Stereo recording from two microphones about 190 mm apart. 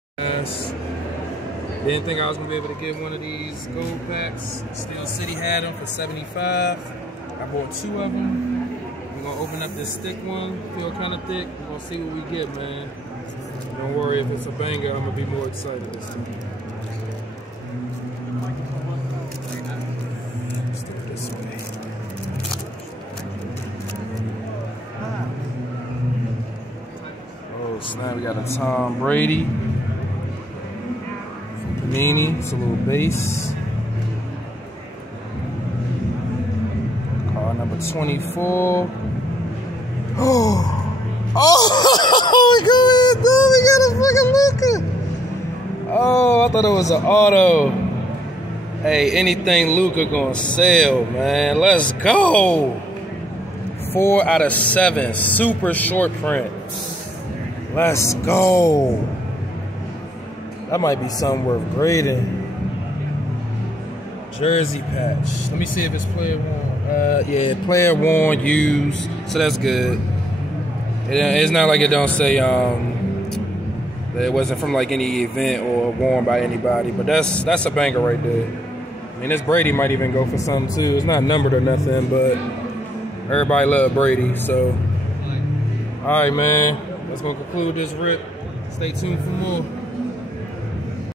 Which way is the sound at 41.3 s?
20° left (ahead or behind).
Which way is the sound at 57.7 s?
15° left (ahead or behind).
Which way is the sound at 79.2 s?
10° left (ahead or behind).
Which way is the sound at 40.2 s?
20° left (ahead or behind).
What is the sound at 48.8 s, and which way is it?
A man's voice, centre (ahead or behind).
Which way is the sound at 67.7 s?
15° left (ahead or behind).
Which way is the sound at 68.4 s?
5° left (ahead or behind).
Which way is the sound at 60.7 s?
15° left (ahead or behind).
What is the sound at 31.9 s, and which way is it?
Speech, 15° left (ahead or behind).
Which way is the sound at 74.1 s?
5° left (ahead or behind).